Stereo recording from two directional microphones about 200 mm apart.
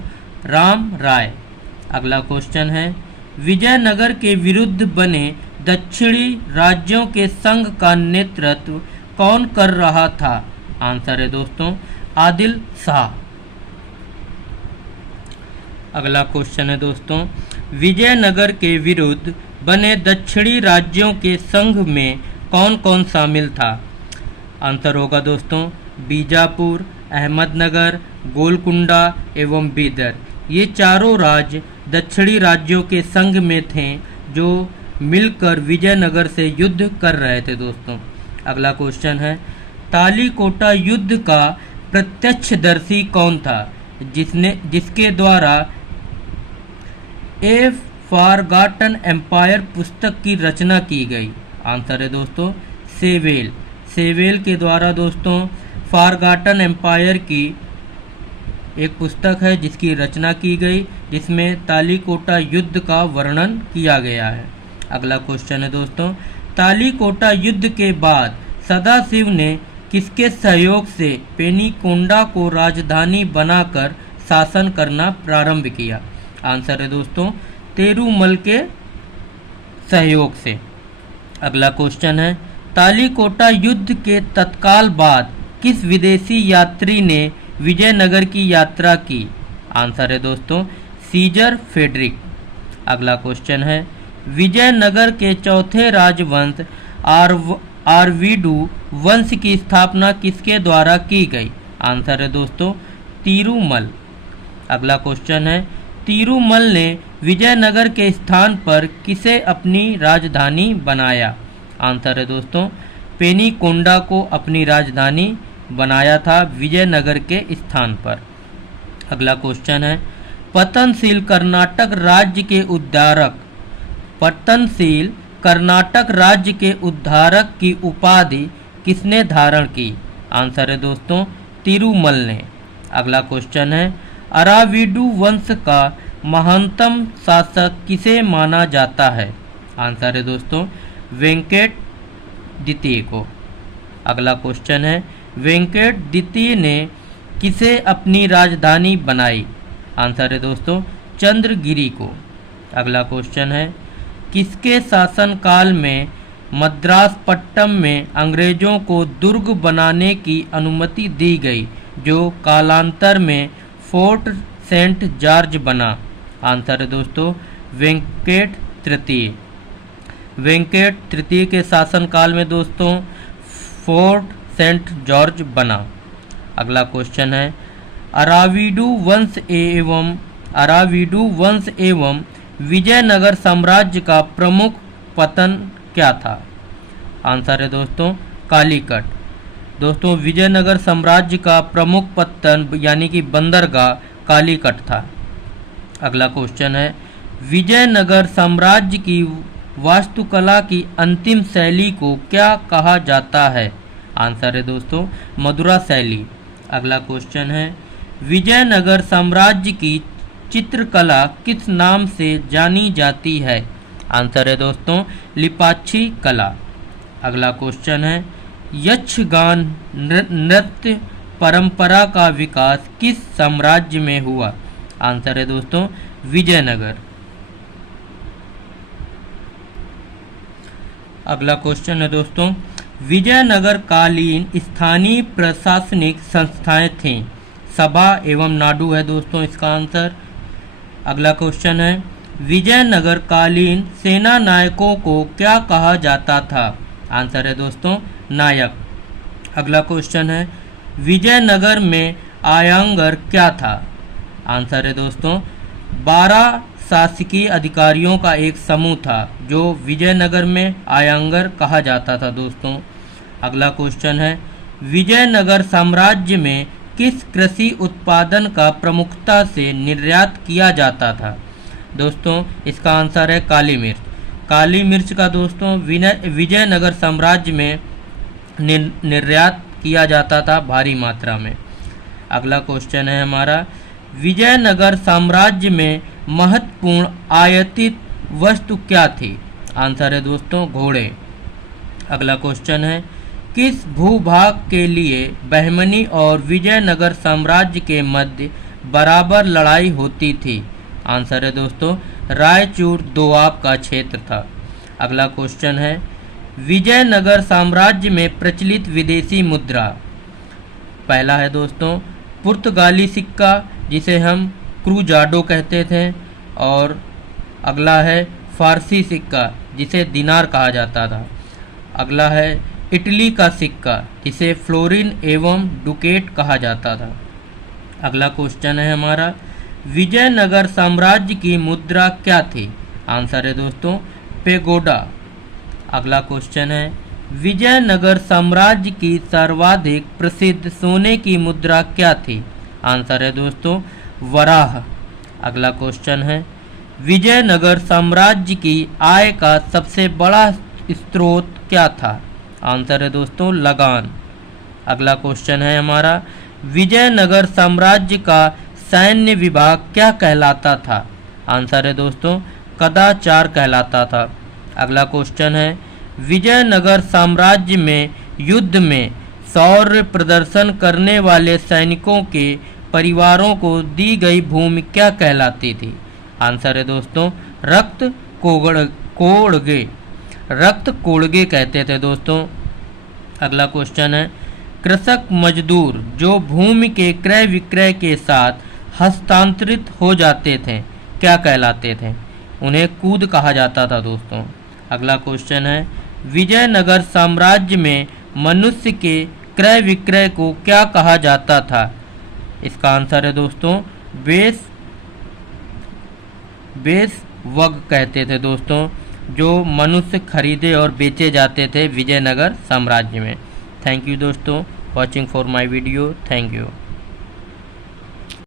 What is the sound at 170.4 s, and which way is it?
Speech, 50° right (ahead or behind).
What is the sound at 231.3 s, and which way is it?
A man's voice, 55° right (ahead or behind).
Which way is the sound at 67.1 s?
50° right (ahead or behind).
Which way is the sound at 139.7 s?
50° right (ahead or behind).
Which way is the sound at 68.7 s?
50° right (ahead or behind).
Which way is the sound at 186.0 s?
50° right (ahead or behind).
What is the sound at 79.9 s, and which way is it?
A man's voice, 50° right (ahead or behind).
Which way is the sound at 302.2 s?
55° right (ahead or behind).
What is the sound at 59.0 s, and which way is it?
Speech, 50° right (ahead or behind).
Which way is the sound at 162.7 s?
50° right (ahead or behind).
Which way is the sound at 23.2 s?
50° right (ahead or behind).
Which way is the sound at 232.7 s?
55° right (ahead or behind).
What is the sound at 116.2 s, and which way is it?
A man's voice, 50° right (ahead or behind).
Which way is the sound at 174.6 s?
50° right (ahead or behind).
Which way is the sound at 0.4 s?
55° right (ahead or behind).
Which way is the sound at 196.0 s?
55° right (ahead or behind).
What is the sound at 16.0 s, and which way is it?
Speech, 50° right (ahead or behind).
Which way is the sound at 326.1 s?
55° right (ahead or behind).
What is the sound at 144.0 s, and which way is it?
A man's voice, 55° right (ahead or behind).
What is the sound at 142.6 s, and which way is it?
A man's voice, 50° right (ahead or behind).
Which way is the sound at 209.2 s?
50° right (ahead or behind).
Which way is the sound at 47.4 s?
50° right (ahead or behind).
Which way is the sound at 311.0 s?
55° right (ahead or behind).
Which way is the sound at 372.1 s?
55° right (ahead or behind).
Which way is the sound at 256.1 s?
55° right (ahead or behind).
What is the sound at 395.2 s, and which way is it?
Speech, 50° right (ahead or behind).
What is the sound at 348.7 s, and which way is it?
Speech, 55° right (ahead or behind).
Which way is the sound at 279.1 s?
55° right (ahead or behind).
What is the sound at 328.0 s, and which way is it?
A man's voice, 50° right (ahead or behind).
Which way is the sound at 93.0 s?
50° right (ahead or behind).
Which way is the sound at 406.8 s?
50° right (ahead or behind).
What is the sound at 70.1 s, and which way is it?
A man's voice, 50° right (ahead or behind).